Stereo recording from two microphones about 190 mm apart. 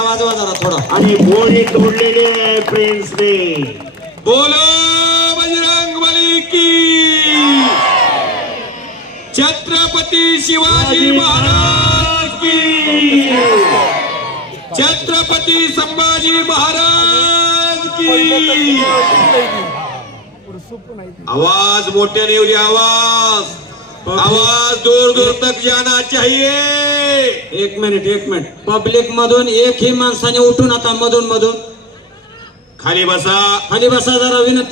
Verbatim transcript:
वाजवा जरा थोडा. आणि बोळी तोडलेली आहे प्रिन्सने. बोलो बजरंगबली की, छत्रपती शिवाजी महाराज की, छत्रपती संभाजी महाराज की. आवाज मोठ्याने येऊ दे. आवाज आवाज दूर दूर तक जाना चाहिए. एक मिनिट एक मिनिट पब्लिक मधून एकही माणसाने उठून आता मधून मधून खाली बसा. खाली बसा जरा विनंती.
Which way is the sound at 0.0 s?
25° left (ahead or behind).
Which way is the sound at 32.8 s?
25° left (ahead or behind).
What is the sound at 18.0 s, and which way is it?
Mantra, 20° left (ahead or behind).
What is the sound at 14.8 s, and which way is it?
A man's voice, 25° left (ahead or behind).